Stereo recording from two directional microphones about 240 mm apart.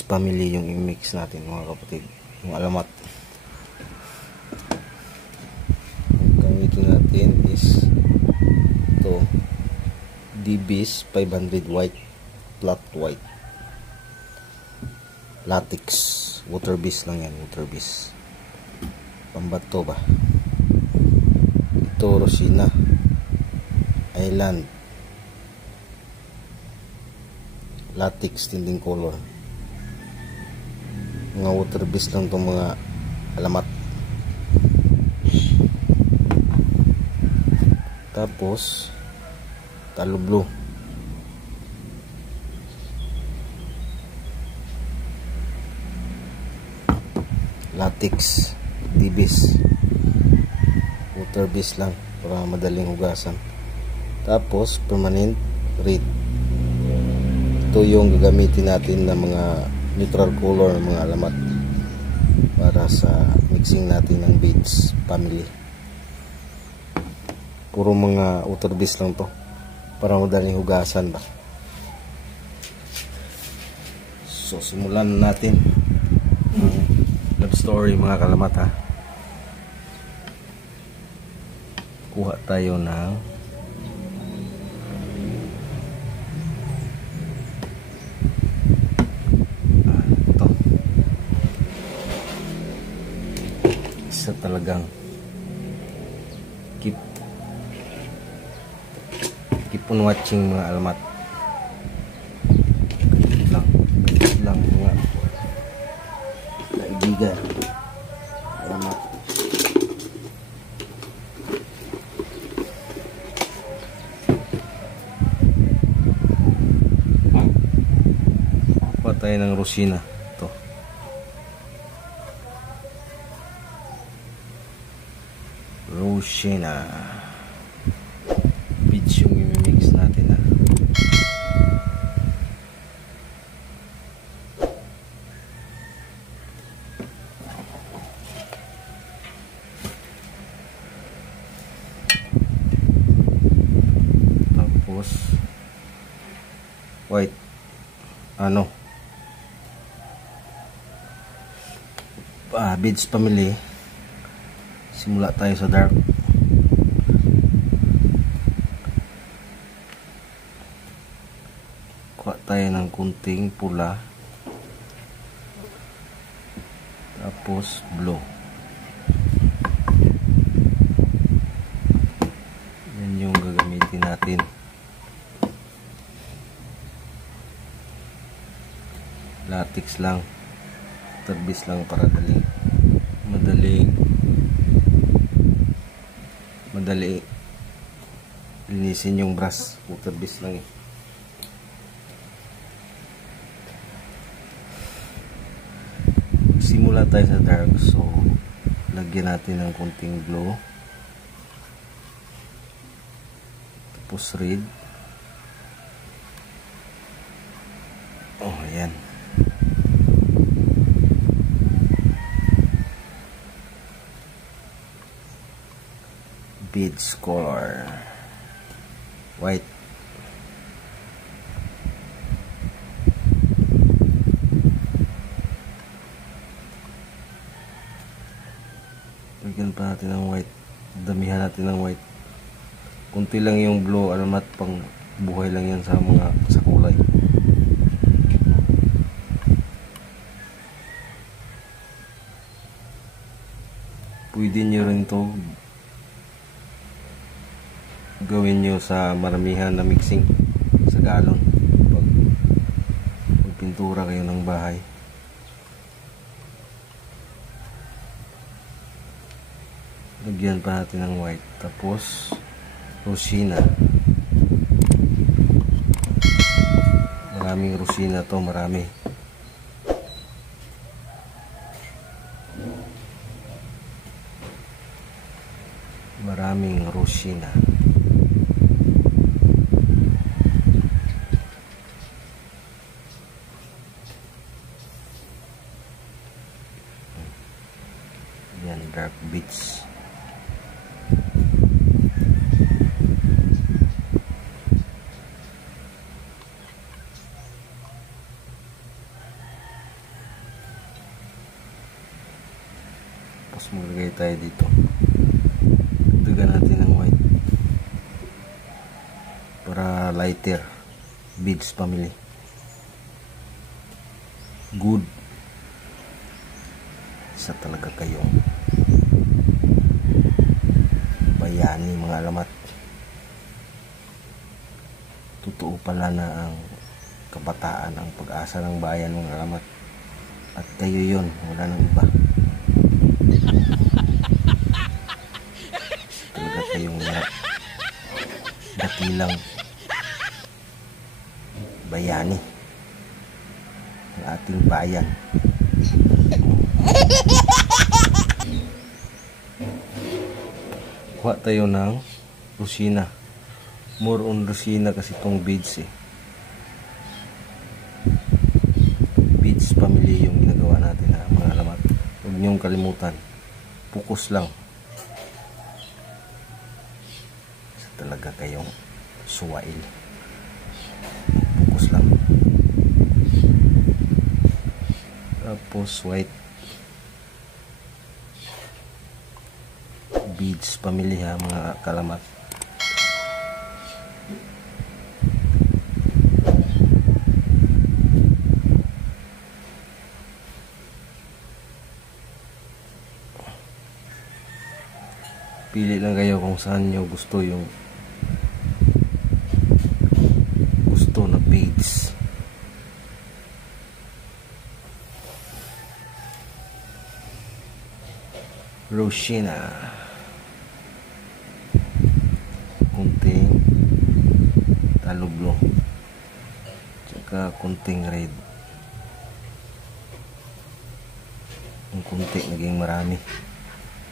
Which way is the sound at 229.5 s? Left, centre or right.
Centre.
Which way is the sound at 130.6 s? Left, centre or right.
Centre.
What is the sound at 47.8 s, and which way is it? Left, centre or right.
Speech, centre.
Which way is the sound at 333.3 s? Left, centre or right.
Centre.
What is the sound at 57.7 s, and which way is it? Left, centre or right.
Speech, centre.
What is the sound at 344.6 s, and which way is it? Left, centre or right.
Speech, centre.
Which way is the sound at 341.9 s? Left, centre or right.
Centre.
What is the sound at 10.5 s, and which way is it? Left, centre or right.
Speech, left.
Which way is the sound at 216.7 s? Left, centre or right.
Centre.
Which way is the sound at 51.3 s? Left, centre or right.
Centre.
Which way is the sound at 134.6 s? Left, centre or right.
Centre.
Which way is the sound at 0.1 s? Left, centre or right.
Centre.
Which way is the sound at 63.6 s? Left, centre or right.
Centre.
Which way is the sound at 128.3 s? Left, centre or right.
Centre.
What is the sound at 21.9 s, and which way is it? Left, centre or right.
Speech, centre.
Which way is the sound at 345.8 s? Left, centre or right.
Centre.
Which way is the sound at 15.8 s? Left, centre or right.
Centre.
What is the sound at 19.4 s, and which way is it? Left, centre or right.
Speech, centre.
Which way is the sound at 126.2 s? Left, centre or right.
Centre.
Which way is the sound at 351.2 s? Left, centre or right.
Centre.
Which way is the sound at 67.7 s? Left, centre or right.
Centre.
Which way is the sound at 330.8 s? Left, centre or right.
Centre.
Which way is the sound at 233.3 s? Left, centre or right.
Centre.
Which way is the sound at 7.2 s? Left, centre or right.
Left.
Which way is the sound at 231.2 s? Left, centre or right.
Centre.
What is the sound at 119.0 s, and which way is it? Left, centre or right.
Speech, centre.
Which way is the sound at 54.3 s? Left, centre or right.
Centre.